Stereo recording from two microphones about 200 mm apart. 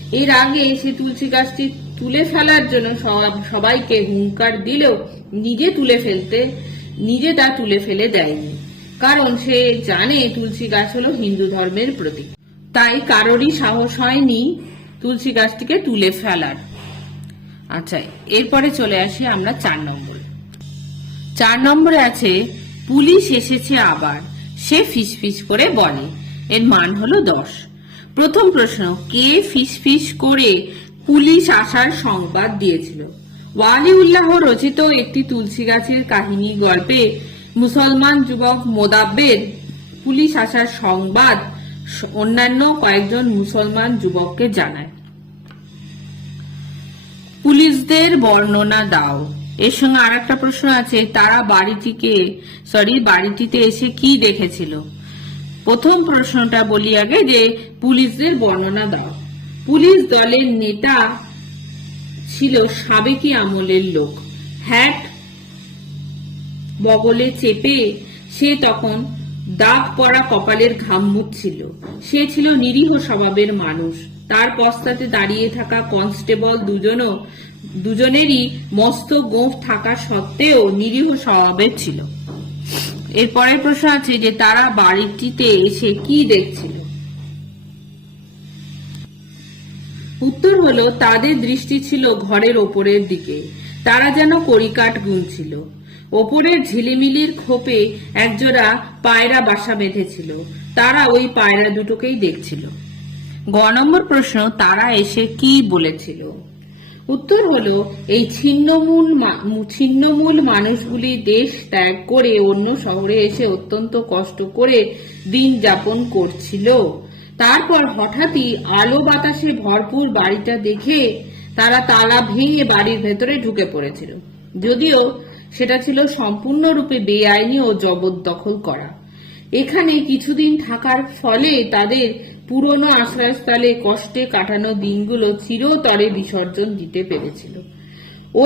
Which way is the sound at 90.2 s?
55° left (ahead or behind).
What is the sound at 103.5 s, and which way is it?
A woman's voice, 55° left (ahead or behind).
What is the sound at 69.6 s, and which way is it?
A man's voice, 55° left (ahead or behind).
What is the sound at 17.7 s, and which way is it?
A woman's voice, 55° left (ahead or behind).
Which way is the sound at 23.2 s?
55° left (ahead or behind).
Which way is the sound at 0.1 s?
50° left (ahead or behind).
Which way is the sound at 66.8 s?
55° left (ahead or behind).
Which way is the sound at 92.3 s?
55° left (ahead or behind).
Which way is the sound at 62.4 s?
55° left (ahead or behind).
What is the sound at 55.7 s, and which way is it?
A man's voice, 55° left (ahead or behind).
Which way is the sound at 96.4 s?
55° left (ahead or behind).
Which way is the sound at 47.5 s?
55° left (ahead or behind).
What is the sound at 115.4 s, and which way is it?
A woman's voice, 45° left (ahead or behind).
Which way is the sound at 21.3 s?
50° left (ahead or behind).